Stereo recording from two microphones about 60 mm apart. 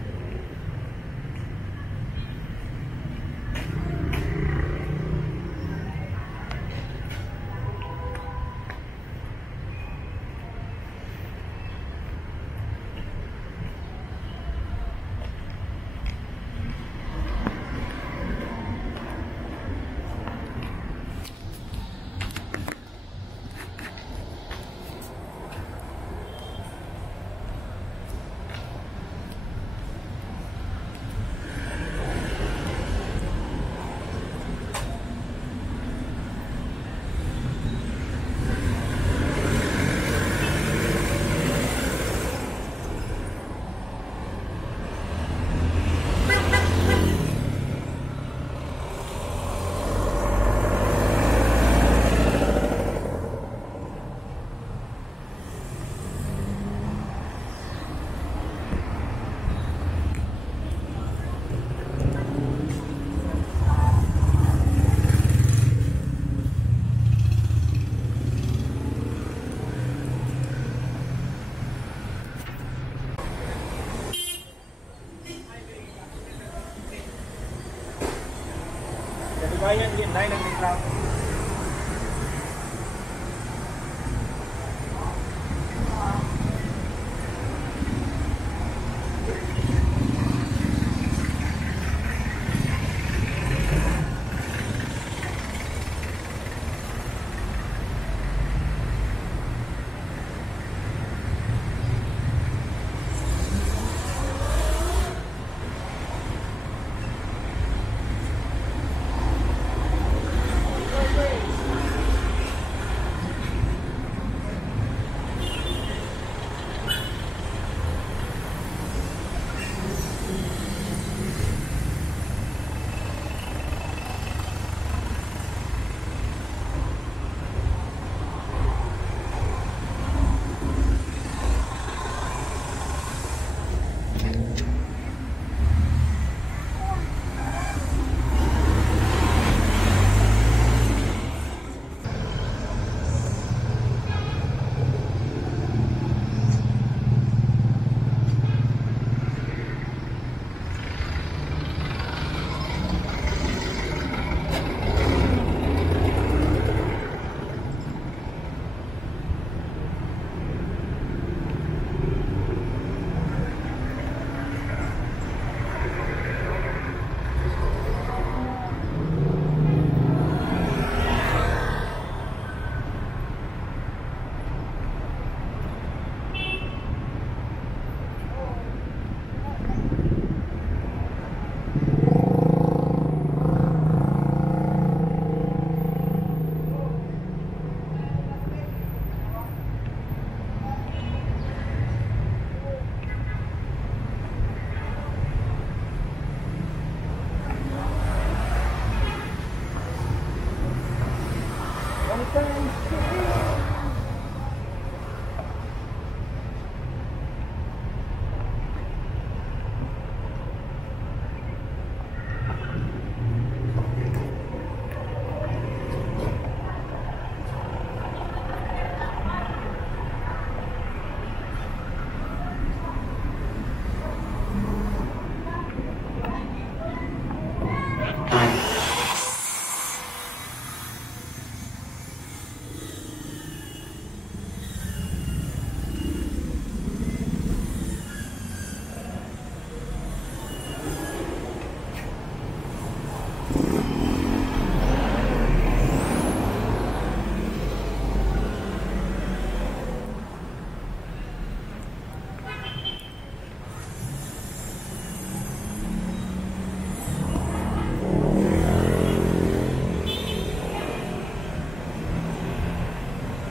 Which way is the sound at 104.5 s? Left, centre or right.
Centre.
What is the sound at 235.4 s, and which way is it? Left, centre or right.
Vehicle, centre.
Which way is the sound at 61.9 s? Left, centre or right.
Centre.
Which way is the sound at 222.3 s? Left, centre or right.
Left.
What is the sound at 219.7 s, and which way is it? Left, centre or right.
Vehicle, left.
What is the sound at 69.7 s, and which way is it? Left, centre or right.
Vehicle, centre.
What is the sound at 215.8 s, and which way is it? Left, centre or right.
Vehicle, centre.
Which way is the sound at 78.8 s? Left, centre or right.
Centre.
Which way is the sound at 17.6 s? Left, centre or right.
Centre.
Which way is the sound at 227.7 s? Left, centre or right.
Centre.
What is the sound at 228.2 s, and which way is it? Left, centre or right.
Wood, centre.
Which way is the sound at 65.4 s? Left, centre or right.
Left.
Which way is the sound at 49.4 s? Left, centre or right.
Centre.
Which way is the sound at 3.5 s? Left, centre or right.
Centre.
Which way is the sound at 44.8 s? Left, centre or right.
Centre.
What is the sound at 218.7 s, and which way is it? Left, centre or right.
Vehicle, left.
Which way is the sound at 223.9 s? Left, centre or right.
Centre.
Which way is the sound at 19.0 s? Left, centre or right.
Centre.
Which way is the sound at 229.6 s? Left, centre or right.
Centre.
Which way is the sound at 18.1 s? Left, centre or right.
Centre.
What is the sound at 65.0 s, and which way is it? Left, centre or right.
Vehicle, centre.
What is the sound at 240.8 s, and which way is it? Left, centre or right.
Train, centre.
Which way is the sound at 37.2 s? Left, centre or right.
Centre.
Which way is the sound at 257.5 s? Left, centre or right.
Centre.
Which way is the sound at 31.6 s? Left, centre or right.
Centre.